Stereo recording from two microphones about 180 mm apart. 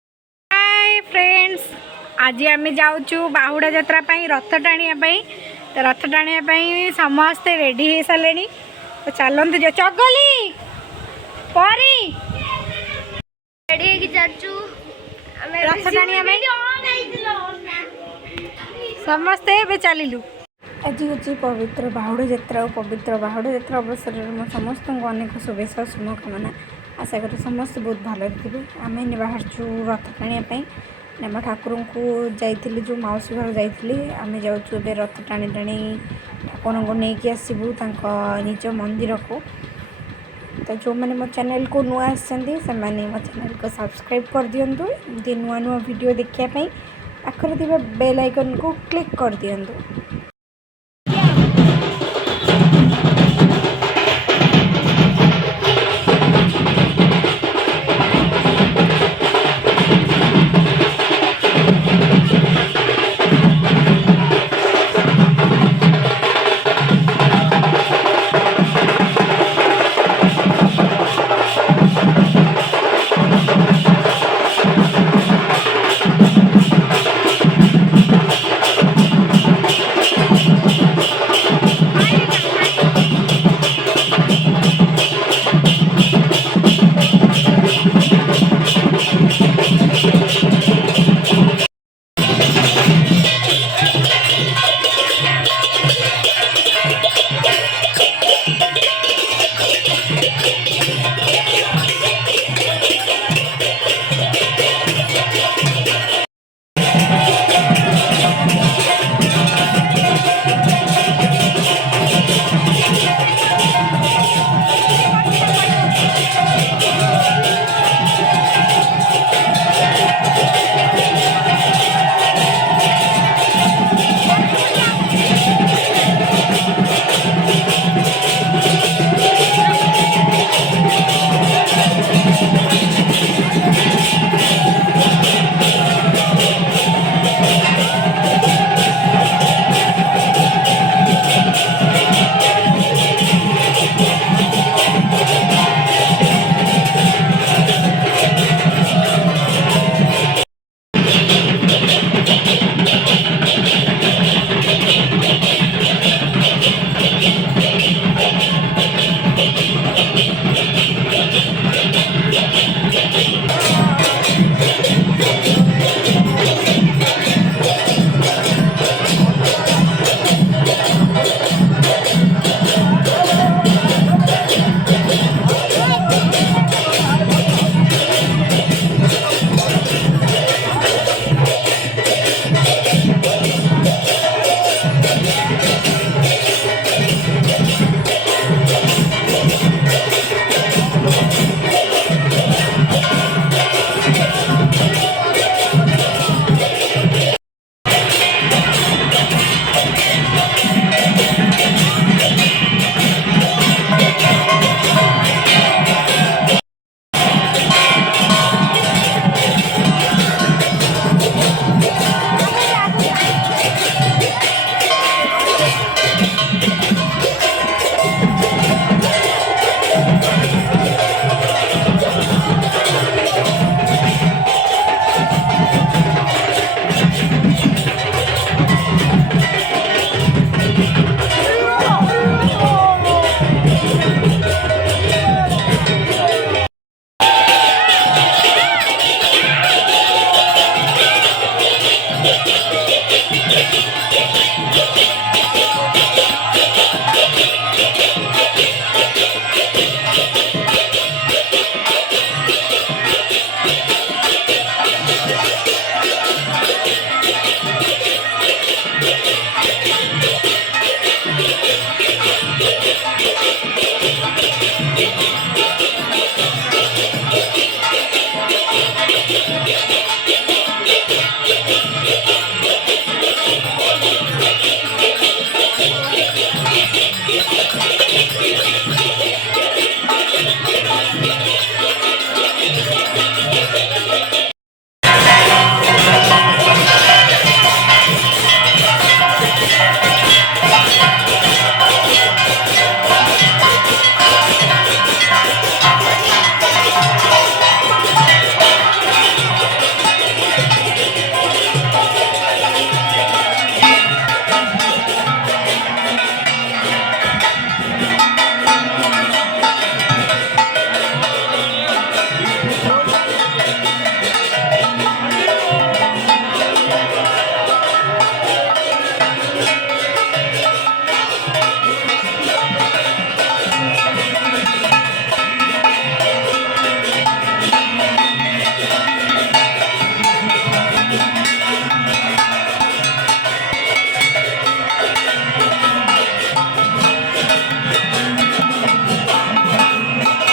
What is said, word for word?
Hi friends, आज आम जाऊँ बाहुड़ा यात्रा रथ टाणिया तो रथ टाणिया समस्ते रेडी हो सारे। तो चलते जो चगली परी रेडी रथ टाणिया समस्ते चलू। आज हूँ पवित्र बाहुड़ा यात्रा और पवित्र बाहुड़ा यात्रा अवसर में समस्त को अनेक शुभेच्छा शुभकामना। आशा करी समस्त बहुत भले थे। आम बाहर रथ टाणिया आम ठाकुर को जाइली जो मौसी घर जाइली आम जाऊँ रथ टाणी टाणी ठाकुर को लेकिन आसबू निज मंदिर को। तो जो मैंने मो चैनल को नुआ आसछन्ती से माने मो चैनल को सब्सक्राइब कर दियंतु। एमती नुआ नुआ वीडियो देखिया पई पाखरे थिबा बेल आइकन को क्लिक कर दियंतु।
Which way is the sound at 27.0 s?
10° right (ahead or behind).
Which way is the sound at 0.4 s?
5° left (ahead or behind).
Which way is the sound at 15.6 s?
10° right (ahead or behind).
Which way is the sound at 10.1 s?
10° left (ahead or behind).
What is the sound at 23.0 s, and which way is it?
A woman's voice, 15° right (ahead or behind).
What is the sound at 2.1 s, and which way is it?
A woman's voice, 10° left (ahead or behind).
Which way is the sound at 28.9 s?
10° right (ahead or behind).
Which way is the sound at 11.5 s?
10° left (ahead or behind).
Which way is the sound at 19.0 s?
5° right (ahead or behind).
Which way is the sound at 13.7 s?
20° left (ahead or behind).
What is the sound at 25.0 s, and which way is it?
A woman's voice, 5° right (ahead or behind).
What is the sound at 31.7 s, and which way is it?
A woman's voice, 10° right (ahead or behind).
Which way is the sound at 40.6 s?
15° right (ahead or behind).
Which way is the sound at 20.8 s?
20° right (ahead or behind).